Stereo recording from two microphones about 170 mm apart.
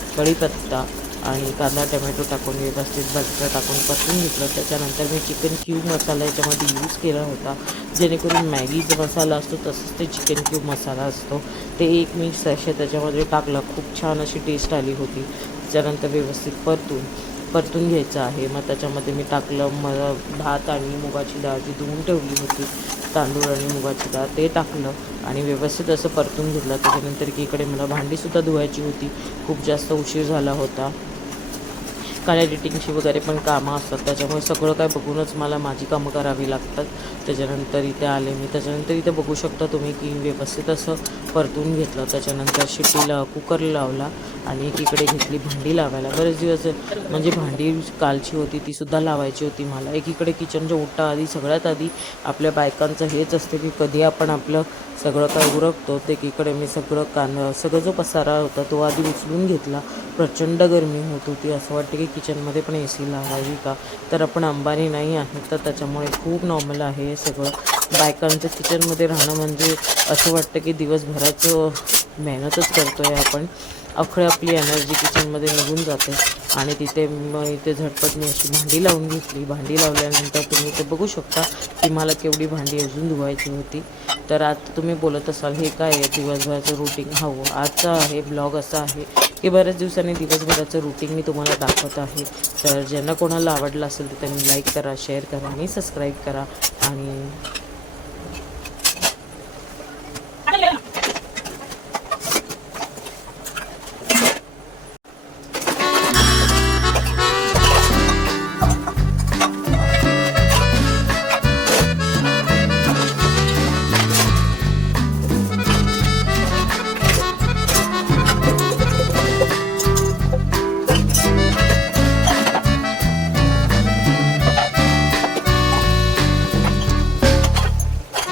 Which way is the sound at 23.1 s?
Centre (ahead or behind).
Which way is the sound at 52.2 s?
15° left (ahead or behind).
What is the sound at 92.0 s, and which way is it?
Speech, 5° left (ahead or behind).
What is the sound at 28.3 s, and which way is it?
Speech, centre (ahead or behind).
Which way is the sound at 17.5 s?
10° left (ahead or behind).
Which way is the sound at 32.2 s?
5° left (ahead or behind).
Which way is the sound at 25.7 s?
5° left (ahead or behind).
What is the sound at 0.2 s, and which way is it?
Speech, 5° left (ahead or behind).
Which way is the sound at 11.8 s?
10° left (ahead or behind).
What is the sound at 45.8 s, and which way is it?
Speech, 5° left (ahead or behind).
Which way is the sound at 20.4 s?
5° left (ahead or behind).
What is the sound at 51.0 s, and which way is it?
Speech, centre (ahead or behind).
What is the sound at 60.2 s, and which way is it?
Speech, 15° left (ahead or behind).